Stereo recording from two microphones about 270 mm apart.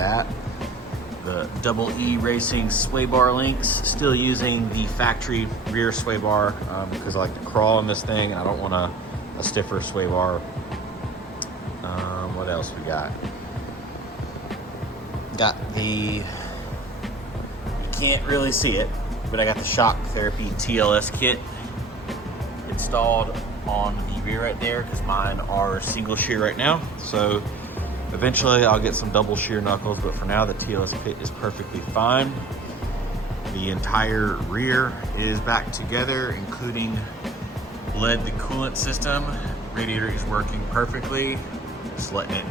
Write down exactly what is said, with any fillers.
That the Double E Racing sway bar links, still using the factory rear sway bar um, because I like to crawl in this thing. I don't want a, a stiffer sway bar. Um, what else we got? Got the, you can't really see it, but I got the Shock Therapy T L S kit installed on the rear right there because mine are single shear right now. So eventually I'll get some double shear knuckles, but for now the T L S kit is perfectly fine. The entire rear is back together, including bled the coolant system. Radiator is working perfectly. Just letting it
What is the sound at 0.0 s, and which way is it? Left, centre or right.
Music, centre.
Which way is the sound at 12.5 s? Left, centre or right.
Centre.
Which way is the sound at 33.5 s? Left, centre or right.
Centre.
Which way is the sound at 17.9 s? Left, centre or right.
Centre.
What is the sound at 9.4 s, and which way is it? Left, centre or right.
Speech, centre.